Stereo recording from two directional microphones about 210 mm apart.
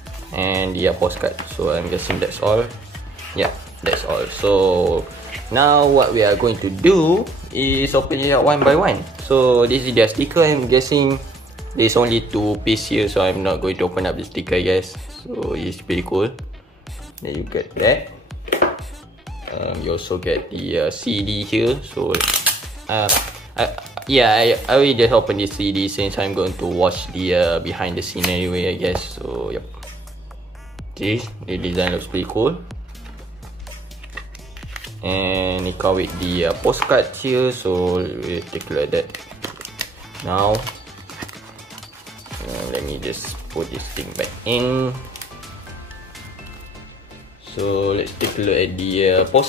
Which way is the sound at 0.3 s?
10° right (ahead or behind).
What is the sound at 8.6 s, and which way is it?
Speech, 5° right (ahead or behind).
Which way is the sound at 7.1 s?
10° left (ahead or behind).